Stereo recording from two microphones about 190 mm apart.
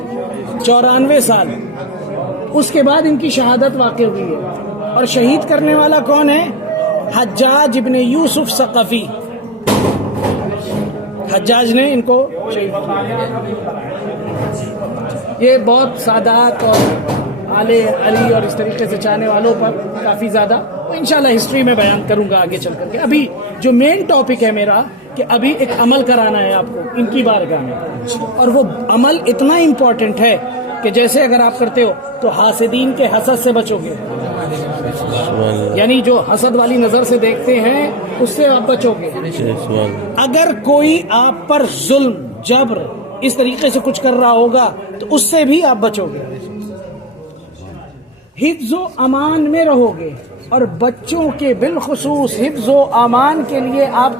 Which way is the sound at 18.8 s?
45° left (ahead or behind).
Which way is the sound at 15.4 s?
45° left (ahead or behind).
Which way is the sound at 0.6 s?
35° left (ahead or behind).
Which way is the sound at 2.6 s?
40° left (ahead or behind).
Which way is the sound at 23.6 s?
40° left (ahead or behind).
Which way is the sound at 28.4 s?
50° left (ahead or behind).